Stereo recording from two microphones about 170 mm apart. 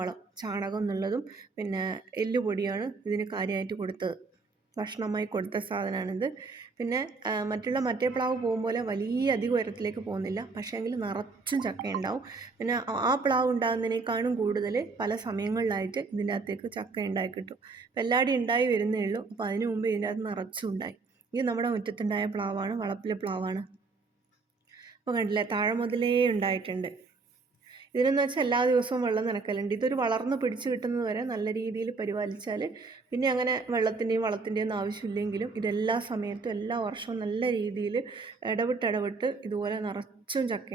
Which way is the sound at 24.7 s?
25° right (ahead or behind).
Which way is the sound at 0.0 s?
25° right (ahead or behind).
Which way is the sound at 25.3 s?
30° right (ahead or behind).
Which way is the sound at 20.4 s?
30° right (ahead or behind).